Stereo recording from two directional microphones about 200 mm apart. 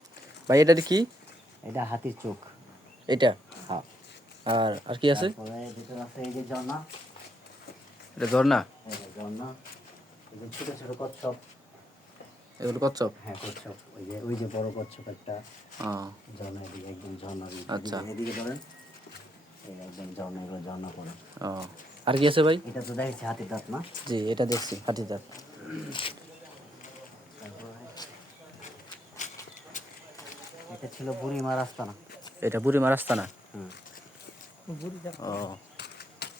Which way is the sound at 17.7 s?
20° right (ahead or behind).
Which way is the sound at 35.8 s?
55° left (ahead or behind).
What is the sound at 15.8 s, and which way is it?
Speech, 15° right (ahead or behind).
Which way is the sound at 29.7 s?
40° left (ahead or behind).